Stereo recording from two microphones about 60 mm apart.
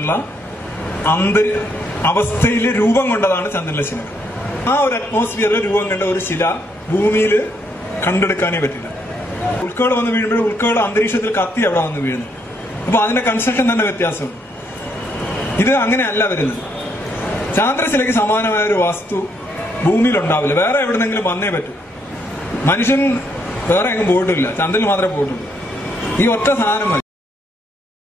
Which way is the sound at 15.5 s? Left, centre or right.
Left.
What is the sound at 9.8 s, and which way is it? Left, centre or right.
A man's voice, left.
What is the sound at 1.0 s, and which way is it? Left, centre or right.
A man's voice, left.